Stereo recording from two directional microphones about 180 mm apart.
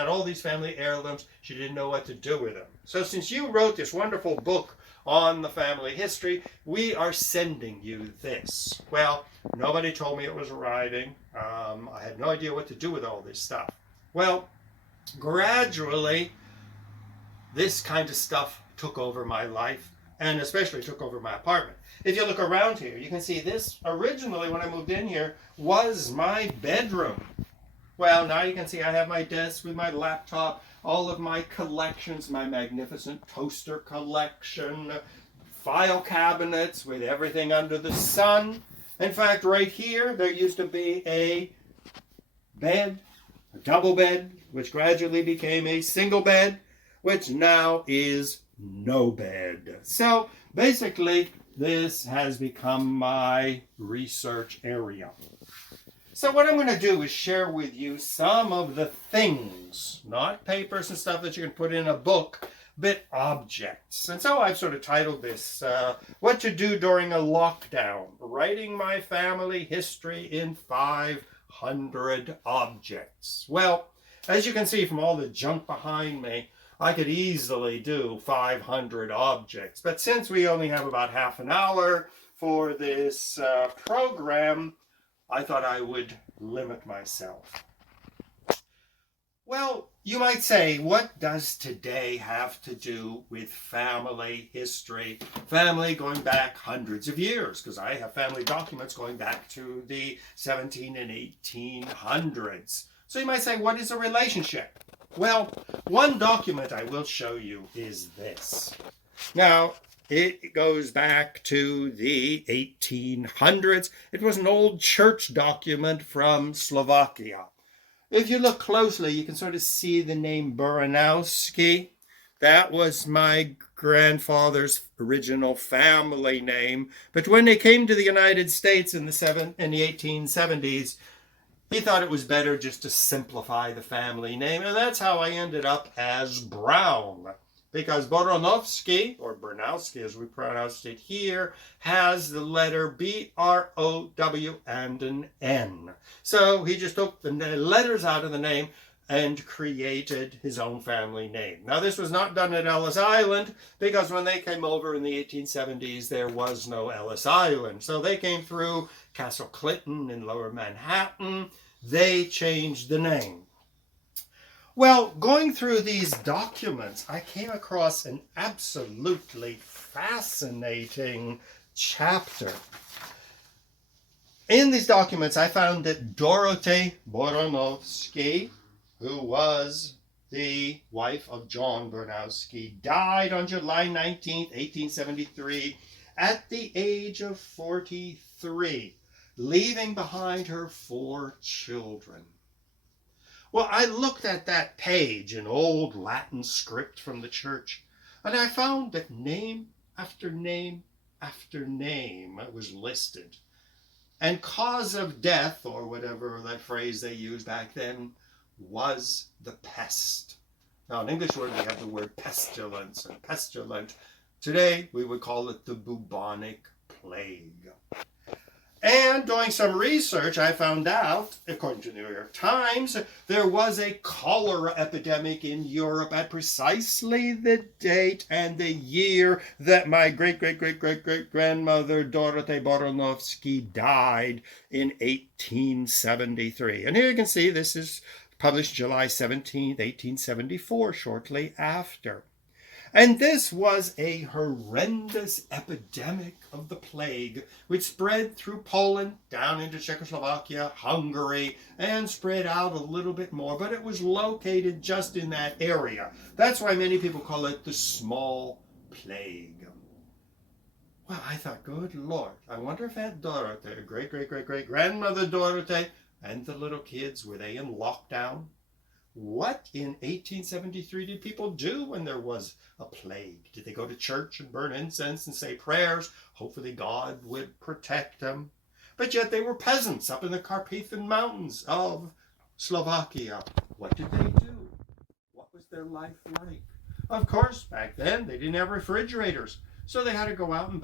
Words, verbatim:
all these family heirlooms. She didn't know what to do with them. So since you wrote this wonderful book on the family history, we are sending you this. Well, nobody told me it was arriving. Um, I had no idea what to do with all this stuff. Well, gradually, this kind of stuff took over my life, and especially took over my apartment. If you look around here, you can see this originally, when I moved in here, was my bedroom. Well, now you can see I have my desk with my laptop, all of my collections, my magnificent toaster collection, file cabinets with everything under the sun. In fact, right here, there used to be a bed, a double bed, which gradually became a single bed, which now is no bed. So basically, this has become my research area. So what I'm going to do is share with you some of the things, not papers and stuff that you can put in a book, but objects. And so I've sort of titled this, uh, What to Do During a Lockdown, Writing My Family History in five hundred Objects. Well, as you can see from all the junk behind me, I could easily do five hundred objects. But since we only have about half an hour for this uh, program, I thought I would limit myself. Well, you might say, what does today have to do with family history? Family going back hundreds of years, because I have family documents going back to the seventeen and eighteen hundreds. So you might say, what is a relationship? Well, one document I will show you is this. Now, it goes back to the eighteen hundreds. It was an old church document from Slovakia. If you look closely, you can sort of see the name Baranowski. That was my grandfather's original family name. But when they came to the United States in the seven, in the eighteen seventies, he thought it was better just to simplify the family name. And that's how I ended up as Brown. Because Boronovsky, or Bronowski as we pronounced it here, has the letter B R O W and an N. So he just took the letters out of the name and created his own family name. Now this was not done at Ellis Island, because when they came over in the eighteen seventies, there was no Ellis Island. So they came through Castle Clinton in Lower Manhattan. They changed the name. Well, going through these documents, I came across an absolutely fascinating chapter. In these documents, I found that Dorothy Boronovsky, who was the wife of John Baranowski, died on July nineteenth, eighteen seventy-three, at the age of forty-three, leaving behind her four children. Well, I looked at that page in old Latin script from the church, and I found that name after name after name was listed. And cause of death, or whatever that phrase they used back then, was the pest. Now, in English word, we have the word pestilence and pestilent. Today, we would call it the bubonic plague. And doing some research, I found out, according to the New York Times, there was a cholera epidemic in Europe at precisely the date and the year that my great-great-great-great-great-grandmother Dorothy Boronovsky died in eighteen seventy-three. And here you can see this is published July seventeenth, eighteen seventy-four, shortly after. And this was a horrendous epidemic of the plague, which spread through Poland, down into Czechoslovakia, Hungary, and spread out a little bit more. But it was located just in that area. That's why many people call it the small plague. Well, I thought, good Lord, I wonder if Aunt Dorothy, great-great-great-great-grandmother Dorothy, and the little kids, were they in lockdown? What in eighteen seventy-three did people do when there was a plague? Did they go to church and burn incense and say prayers? Hopefully God would protect them. But yet they were peasants up in the Carpathian Mountains of Slovakia. What did they do? What was their life like? Of course, back then they didn't have refrigerators, so they had to go out and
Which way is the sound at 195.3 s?
15° left (ahead or behind).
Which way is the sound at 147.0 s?
15° left (ahead or behind).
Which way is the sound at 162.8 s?
15° left (ahead or behind).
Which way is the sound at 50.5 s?
35° left (ahead or behind).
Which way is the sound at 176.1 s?
Centre (ahead or behind).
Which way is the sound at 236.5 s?
70° left (ahead or behind).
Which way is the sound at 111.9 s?
80° left.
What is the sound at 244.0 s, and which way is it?
Speech, 35° left (ahead or behind).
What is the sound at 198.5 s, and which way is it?
Speech, centre (ahead or behind).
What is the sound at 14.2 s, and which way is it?
Speech, centre (ahead or behind).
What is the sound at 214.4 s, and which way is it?
Speech, centre (ahead or behind).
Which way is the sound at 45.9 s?
55° left (ahead or behind).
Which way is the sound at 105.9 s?
Centre (ahead or behind).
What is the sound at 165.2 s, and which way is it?
Speech, 15° left (ahead or behind).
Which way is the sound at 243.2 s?
60° left (ahead or behind).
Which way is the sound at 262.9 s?
Centre (ahead or behind).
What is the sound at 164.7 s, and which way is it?
Speech, centre (ahead or behind).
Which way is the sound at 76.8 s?
15° left (ahead or behind).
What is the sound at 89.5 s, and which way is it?
A child's voice, 15° left (ahead or behind).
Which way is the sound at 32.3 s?
15° left (ahead or behind).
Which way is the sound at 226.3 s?
35° left (ahead or behind).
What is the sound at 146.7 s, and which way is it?
Speech, centre (ahead or behind).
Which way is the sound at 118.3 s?
20° left (ahead or behind).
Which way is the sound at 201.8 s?
Centre (ahead or behind).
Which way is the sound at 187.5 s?
15° left (ahead or behind).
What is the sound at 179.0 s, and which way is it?
Speech, 10° left (ahead or behind).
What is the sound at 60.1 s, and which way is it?
Speech, centre (ahead or behind).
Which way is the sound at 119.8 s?
35° left (ahead or behind).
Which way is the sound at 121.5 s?
65° left (ahead or behind).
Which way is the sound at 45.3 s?
50° left (ahead or behind).